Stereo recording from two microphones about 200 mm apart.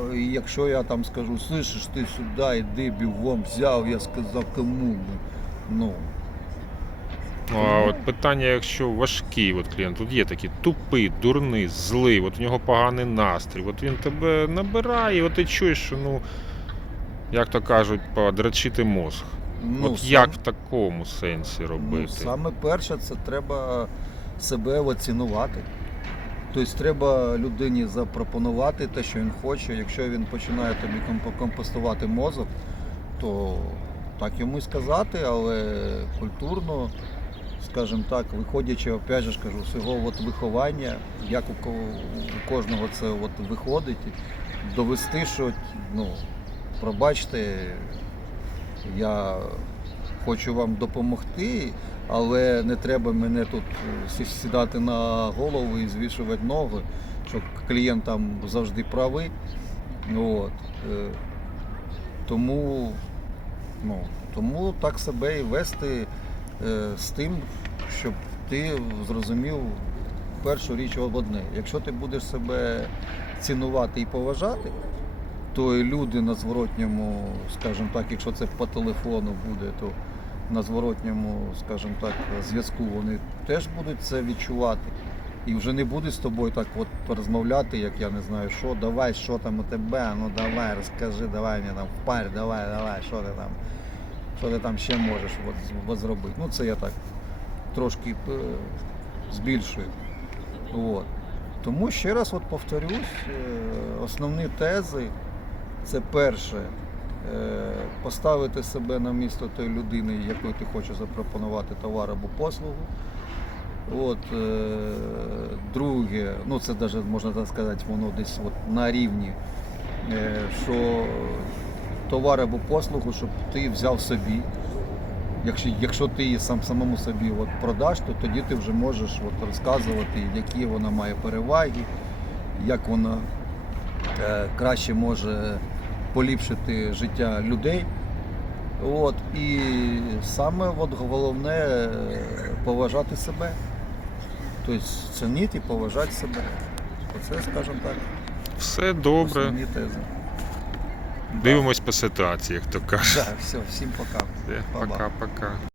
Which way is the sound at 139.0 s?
25° left (ahead or behind).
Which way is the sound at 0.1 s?
60° left (ahead or behind).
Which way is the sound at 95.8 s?
30° left (ahead or behind).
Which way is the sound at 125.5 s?
25° left (ahead or behind).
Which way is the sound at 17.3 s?
Centre (ahead or behind).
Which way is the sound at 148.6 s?
Centre (ahead or behind).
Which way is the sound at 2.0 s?
25° left (ahead or behind).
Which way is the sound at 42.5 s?
25° left (ahead or behind).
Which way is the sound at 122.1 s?
25° left (ahead or behind).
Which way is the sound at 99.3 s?
30° left (ahead or behind).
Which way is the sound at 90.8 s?
25° left (ahead or behind).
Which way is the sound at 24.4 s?
25° left (ahead or behind).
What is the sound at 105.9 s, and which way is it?
Speech, 30° left (ahead or behind).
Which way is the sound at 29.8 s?
25° left (ahead or behind).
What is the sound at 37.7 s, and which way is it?
Speech, 30° left (ahead or behind).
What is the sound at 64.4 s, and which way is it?
Speech, 25° left (ahead or behind).